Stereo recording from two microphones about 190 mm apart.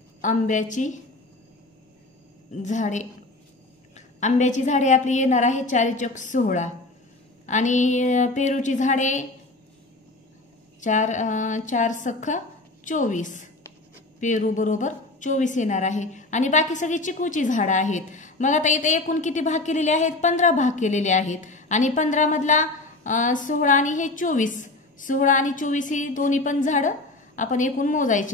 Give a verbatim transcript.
आंब्याची झाडे. आंब्याची झाडे आपली येणार आहे चारी चौक सोळा आणि पेरूची झाडे चार चार सख चोवीस. पेरू बरोबर चोवीस येणार आहे आणि बाकी सगळी चिकूची झाडं आहेत. मग आता इथे एकूण किती भाग केलेले आहेत? पंधरा भाग केलेले आहेत आणि पंधरा मधला सोळा आणि हे चोवीस. सोळा आणि चोवीस ही दोन्ही पण झाडं आपण एकूण मोजायची.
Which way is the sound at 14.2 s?
40° left (ahead or behind).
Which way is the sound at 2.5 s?
40° left (ahead or behind).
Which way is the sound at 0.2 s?
40° left (ahead or behind).